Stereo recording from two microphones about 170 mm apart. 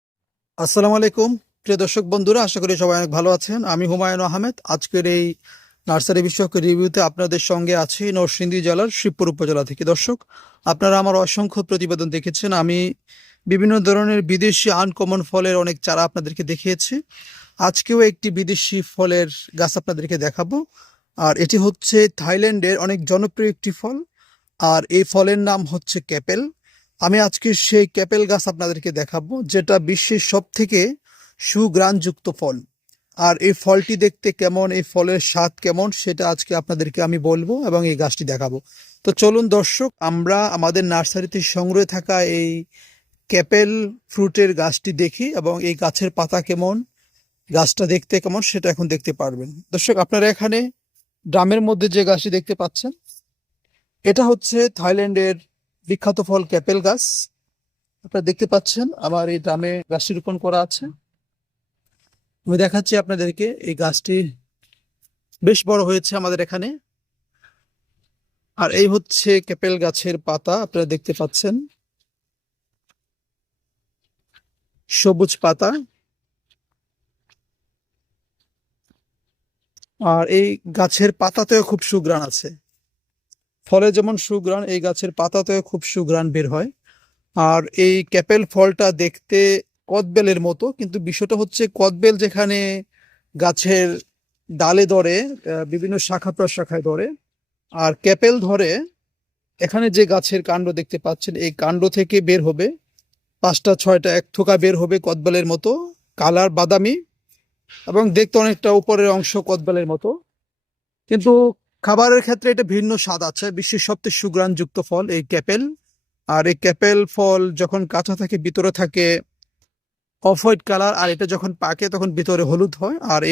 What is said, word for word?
আসসালামু আলাইকুম প্রিয় দর্শক বন্ধুরা, আশা করি সবাই অনেক ভালো আছেন। আমি হুমায়ুন আহমেদ। আজকের এই নার্সারি বিষয়ক রিভিউতে আপনাদের সঙ্গে আছি নরসিংদী জেলার শিবপুর উপজেলা থেকে। দর্শক, আপনারা আমার অসংখ্য প্রতিবেদন দেখেছেন। আমি বিভিন্ন ধরনের বিদেশি আনকমন ফলের অনেক চারা আপনাদেরকে দেখিয়েছি। আজকেও একটি বিদেশি ফলের গাছ আপনাদেরকে দেখাবো। আর এটি হচ্ছে থাইল্যান্ডের অনেক জনপ্রিয় একটি ফল, আর এই ফলের নাম হচ্ছে ক্যাপেল। আমি আজকে সেই ক্যাপেল গাছ আপনাদেরকে দেখাবো, যেটা বিশ্বের সব থেকে সুগ্রাণযুক্ত ফল। আর এই ফলটি দেখতে কেমন, এই ফলের স্বাদ কেমন, সেটা আজকে আপনাদেরকে আমি বলবো এবং এই গাছটি দেখাবো। তো চলুন দর্শক, আমরা আমাদের নার্সারিতে সংগ্রহে থাকা এই ক্যাপেল ফ্রুটের গাছটি দেখি এবং এই গাছের পাতা কেমন, গাছটা দেখতে কেমন, সেটা এখন দেখতে পারবেন। দর্শক, আপনারা এখানে ড্রামের মধ্যে যে গাছটি দেখতে পাচ্ছেন, এটা হচ্ছে থাইল্যান্ডের বিখ্যাত ফল ক্যাপেল গাছ। আপনারা দেখতে পাচ্ছেন আমার এই ড্রামে গাছটি রোপণ করা আছে। আমি দেখাচ্ছি আপনাদেরকে, এই গাছটি বেশ বড় হয়েছে আমাদের এখানে। আর এই হচ্ছে ক্যাপেল গাছের পাতা, আপনারা দেখতে পাচ্ছেন সবুজ পাতা। আর এই গাছের পাতাতেও খুব সুঘ্রাণ আছে। ফলে যেমন সুঘ্রাণ, এই গাছের পাতাতেও খুব সুঘ্রাণ বের হয়। আর এই ক্যাপেল ফলটা দেখতে কদবেলের মতো, কিন্তু বিষয়টা হচ্ছে কদবেল যেখানে গাছের ডালে ধরে, বিভিন্ন শাখা প্রশাখায় ধরে, আর ক্যাপেল ধরে এখানে যে গাছের কাণ্ড দেখতে পাচ্ছেন, এই কাণ্ড থেকে বের হবে পাঁচটা ছয়টা এক থোকা বের হবে কদবেলের মতো, কালার বাদামি এবং দেখতে অনেকটা উপরের অংশ কদবেলের মতো। কিন্তু খাবারের ক্ষেত্রে এটা ভিন্ন স্বাদ আছে। বিশ্বের সবচেয়ে সুঘ্রাণযুক্ত ফল এই ক্যাপেল। আর এই ক্যাপেল ফল যখন কাঁচা থাকে ভিতরে থাকে অফ হোয়াইট কালার, আর এটা যখন পাকে তখন ভিতরে হলুদ হয়। আর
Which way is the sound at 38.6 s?
15° left (ahead or behind).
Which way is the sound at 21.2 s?
20° left (ahead or behind).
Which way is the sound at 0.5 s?
15° left (ahead or behind).